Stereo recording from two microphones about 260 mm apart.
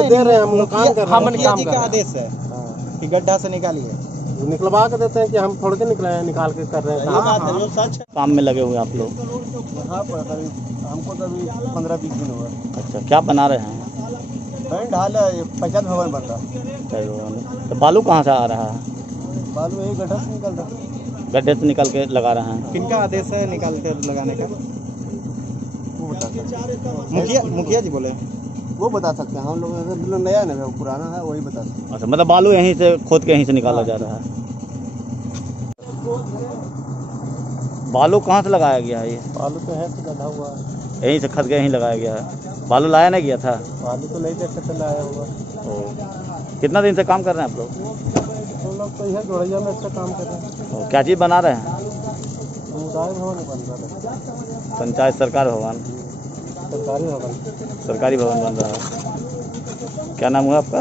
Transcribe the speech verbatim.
दे रहे हैं, हम लोग काम कर रहे हैं, काम का आदेश है कि गड्ढा से निकालिए, निकलवा के देते हैं कि हम थोड़े के निकले हैं, निकाल के कर रहे हैं काम। सच काम में लगे हुए आप लोग? हाँ, हमको तो अभी पंद्रह बीस दिन हुआ। अच्छा, क्या बना रहे हैं? ढाल पंचायत भवन बन रहा। तो बालू कहाँ से आ रहा है? बालू यही गड्ढा से निकल रहा। गड्ढे से निकल के लगा रहे हैं। किनका आदेश है निकाल कर लगाने का? वो बता सकते। मुखिया मुखिया जी बोले वो बता सकते हैं, हम लोग नया नहीं है, पुराना है, वही बता सकते हैं। अच्छा, मतलब बालू यहीं से खोद के यहीं से निकाला जा रहा है। बालू कहाँ से लगाया गया है? ये बालू तो है तो गड्ढा हुआ है, यहीं से खद के यहीं लगाया गया है। बालू लाया नहीं गया था? बालू तो नहीं देख सकते, लाया हुआ। तो कितना दिन से काम कर रहे हैं आप लोग? हम लोग तो यह जोड़िया में अच्छा काम कर रहे हैं। क्या चीज़ बना रहे हैं? समुदाय भवन बन रहा है। पंचायत सरकार भवन? सरकारी भवन। सरकारी भवन बन रहा है। क्या नाम हुआ आपका?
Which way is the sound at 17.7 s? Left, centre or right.
Right.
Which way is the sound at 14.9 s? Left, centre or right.
Centre.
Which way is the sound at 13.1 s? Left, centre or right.
Right.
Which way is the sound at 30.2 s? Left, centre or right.
Right.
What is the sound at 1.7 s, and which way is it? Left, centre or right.
A man's voice, right.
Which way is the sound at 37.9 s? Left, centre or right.
Centre.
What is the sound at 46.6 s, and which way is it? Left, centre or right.
Speech, centre.